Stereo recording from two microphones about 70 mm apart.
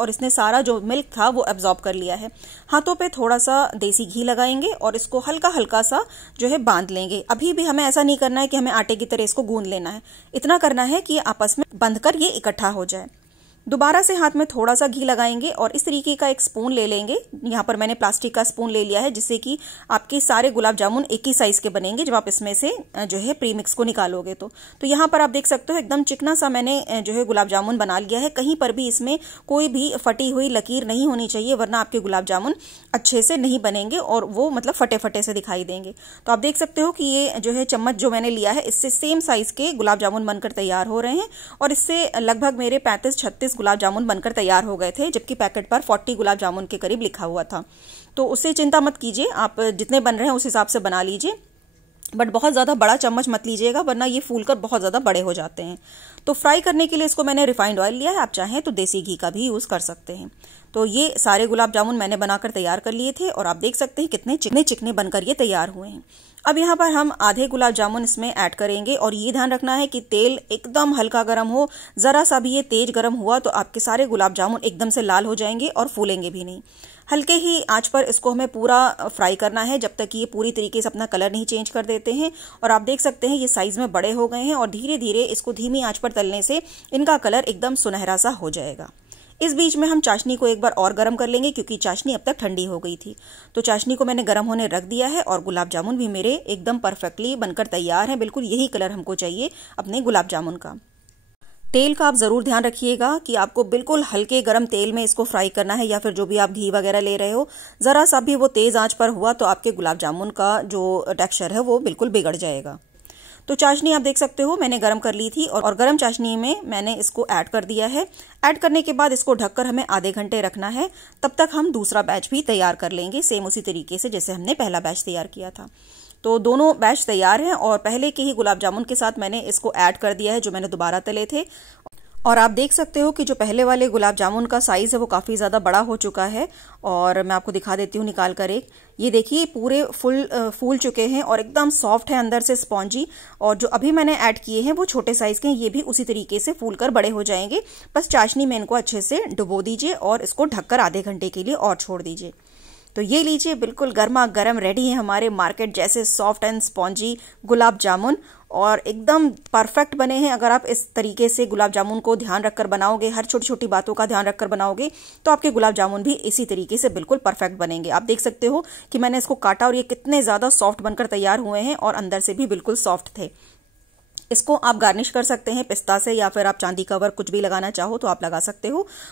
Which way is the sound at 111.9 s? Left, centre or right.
Right.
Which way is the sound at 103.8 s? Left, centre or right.
Right.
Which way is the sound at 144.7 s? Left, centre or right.
Right.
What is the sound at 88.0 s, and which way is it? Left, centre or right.
Speech, right.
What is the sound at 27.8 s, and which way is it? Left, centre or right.
Speech, right.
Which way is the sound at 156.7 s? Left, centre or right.
Right.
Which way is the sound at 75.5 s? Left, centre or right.
Right.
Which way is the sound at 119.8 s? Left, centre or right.
Right.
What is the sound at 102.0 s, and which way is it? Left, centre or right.
A woman's voice, right.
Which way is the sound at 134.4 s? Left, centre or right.
Right.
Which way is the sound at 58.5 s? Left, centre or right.
Right.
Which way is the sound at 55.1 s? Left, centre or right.
Right.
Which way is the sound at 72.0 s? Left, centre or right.
Right.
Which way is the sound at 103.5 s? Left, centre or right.
Right.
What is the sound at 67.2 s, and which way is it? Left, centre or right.
Speech, right.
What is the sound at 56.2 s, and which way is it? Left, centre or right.
Speech, right.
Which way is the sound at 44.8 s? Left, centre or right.
Right.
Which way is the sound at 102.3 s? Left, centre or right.
Right.